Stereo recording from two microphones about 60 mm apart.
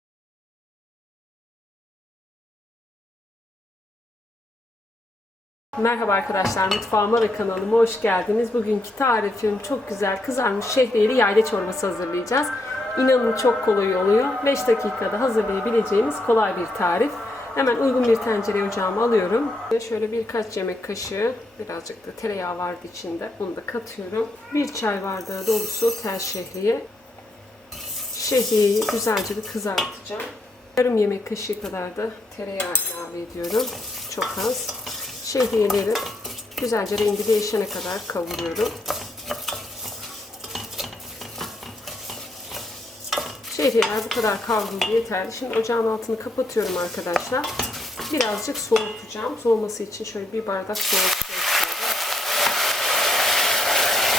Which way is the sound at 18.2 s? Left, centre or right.
Left.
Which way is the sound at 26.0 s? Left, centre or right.
Left.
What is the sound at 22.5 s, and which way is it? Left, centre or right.
Speech, left.